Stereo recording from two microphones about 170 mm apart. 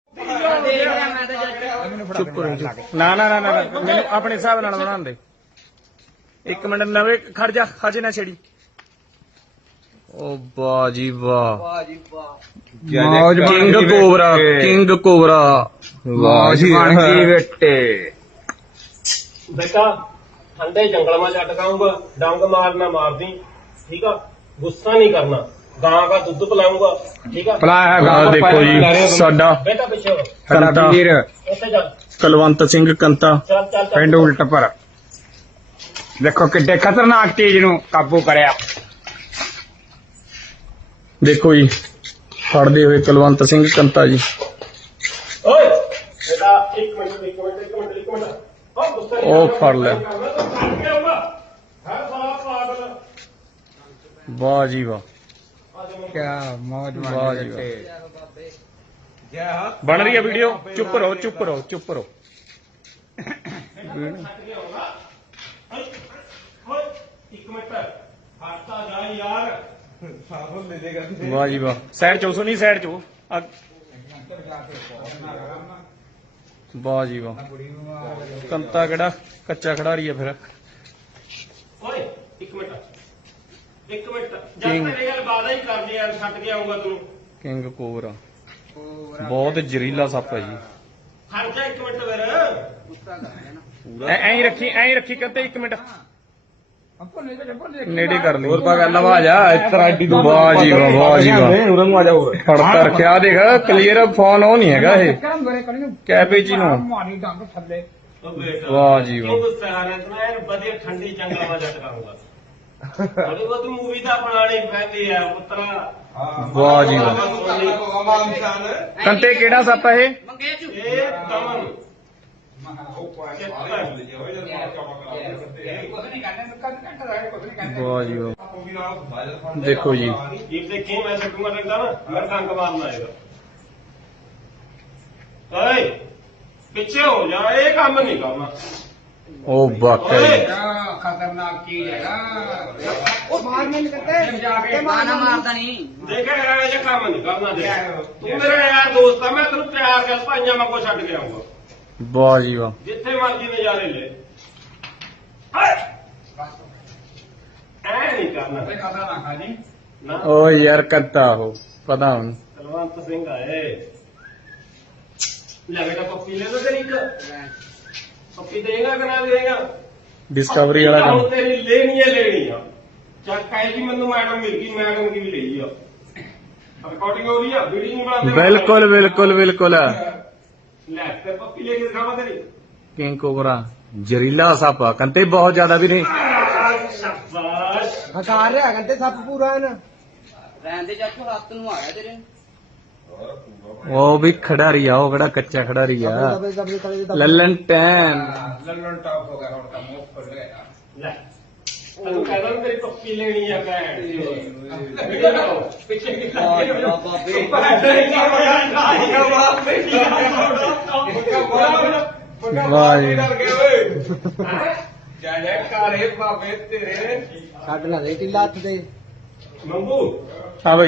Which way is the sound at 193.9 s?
15° right (ahead or behind).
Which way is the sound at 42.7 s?
15° right (ahead or behind).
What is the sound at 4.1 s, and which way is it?
A man's voice, 10° right (ahead or behind).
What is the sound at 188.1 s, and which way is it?
Speech, 25° right (ahead or behind).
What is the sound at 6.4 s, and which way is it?
A man's voice, 15° right (ahead or behind).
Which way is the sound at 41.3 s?
10° right (ahead or behind).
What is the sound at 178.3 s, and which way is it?
A man's voice, 15° right (ahead or behind).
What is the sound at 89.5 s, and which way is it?
A man's voice, centre (ahead or behind).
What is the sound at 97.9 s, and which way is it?
A man's voice, centre (ahead or behind).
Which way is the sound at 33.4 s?
5° left (ahead or behind).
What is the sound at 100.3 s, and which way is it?
A man's voice, centre (ahead or behind).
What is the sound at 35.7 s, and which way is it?
A man's voice, centre (ahead or behind).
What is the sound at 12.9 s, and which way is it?
A man's voice, centre (ahead or behind).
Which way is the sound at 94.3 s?
90° right.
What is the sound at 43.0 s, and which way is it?
A man's voice, centre (ahead or behind).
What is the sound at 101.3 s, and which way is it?
Speech, 15° right (ahead or behind).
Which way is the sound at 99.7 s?
20° right (ahead or behind).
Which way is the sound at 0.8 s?
10° right (ahead or behind).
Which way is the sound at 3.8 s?
30° right (ahead or behind).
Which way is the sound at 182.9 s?
15° right (ahead or behind).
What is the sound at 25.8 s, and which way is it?
Speech, 15° left (ahead or behind).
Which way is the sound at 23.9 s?
15° left (ahead or behind).